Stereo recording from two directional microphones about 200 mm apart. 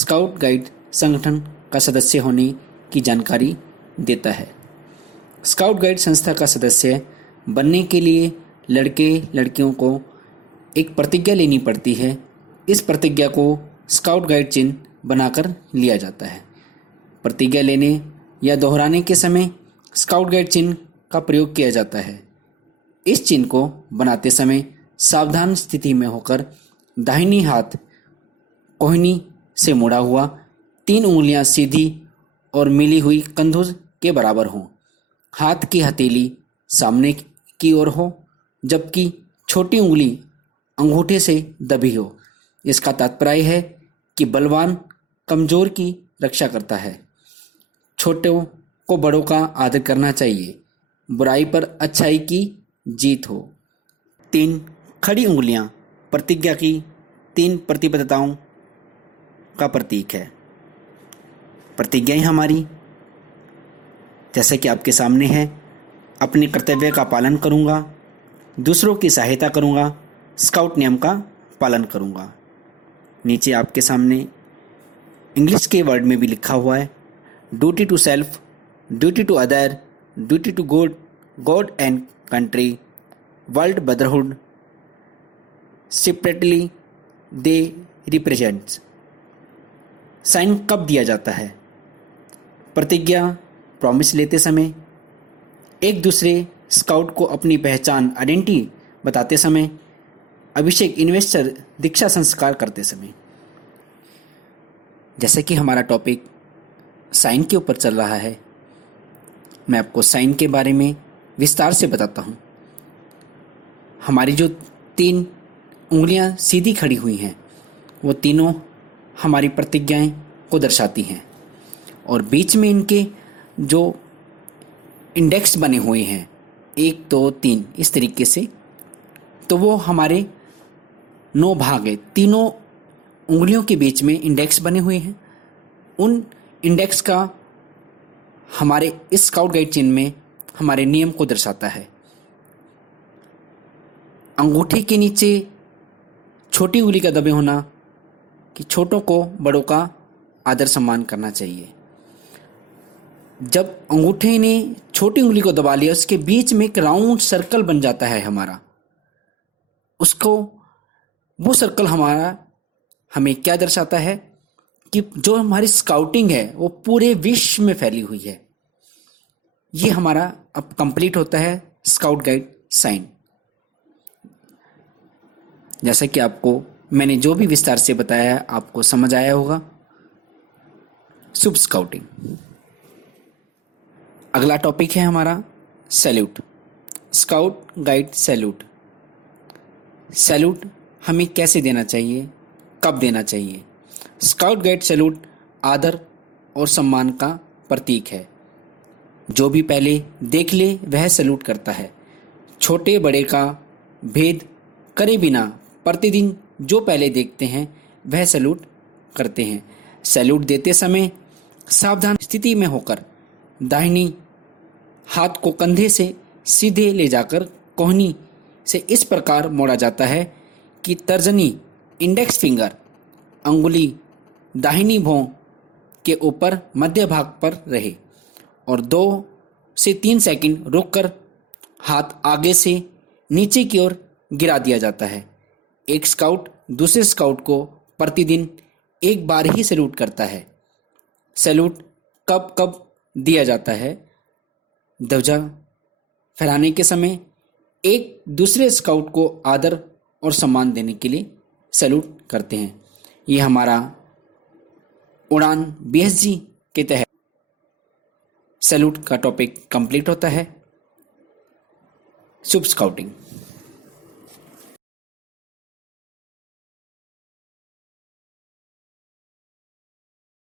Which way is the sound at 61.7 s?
45° right (ahead or behind).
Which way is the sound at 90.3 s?
40° right (ahead or behind).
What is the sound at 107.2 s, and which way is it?
Speech, 45° right (ahead or behind).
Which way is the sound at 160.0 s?
45° right (ahead or behind).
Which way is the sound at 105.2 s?
45° right (ahead or behind).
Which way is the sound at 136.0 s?
40° right (ahead or behind).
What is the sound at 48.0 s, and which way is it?
Speech, 40° right (ahead or behind).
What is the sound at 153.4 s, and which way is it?
Speech, 45° right (ahead or behind).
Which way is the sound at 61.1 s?
40° right (ahead or behind).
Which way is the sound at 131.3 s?
40° right (ahead or behind).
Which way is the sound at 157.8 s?
45° right (ahead or behind).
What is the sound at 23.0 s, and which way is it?
Speech, 40° right (ahead or behind).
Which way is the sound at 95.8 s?
40° right (ahead or behind).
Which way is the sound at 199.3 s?
45° right (ahead or behind).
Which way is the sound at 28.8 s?
40° right (ahead or behind).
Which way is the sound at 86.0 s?
45° right (ahead or behind).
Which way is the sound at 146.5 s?
45° right (ahead or behind).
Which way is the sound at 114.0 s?
45° right (ahead or behind).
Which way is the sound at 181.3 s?
45° right (ahead or behind).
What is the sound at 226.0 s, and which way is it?
Speech, 45° right (ahead or behind).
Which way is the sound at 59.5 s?
45° right (ahead or behind).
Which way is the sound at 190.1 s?
45° right (ahead or behind).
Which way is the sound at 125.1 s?
45° right (ahead or behind).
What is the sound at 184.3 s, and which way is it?
Speech, 50° right (ahead or behind).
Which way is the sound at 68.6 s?
35° right (ahead or behind).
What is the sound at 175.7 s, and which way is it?
Speech, 45° right (ahead or behind).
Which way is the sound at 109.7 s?
45° right (ahead or behind).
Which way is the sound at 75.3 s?
40° right (ahead or behind).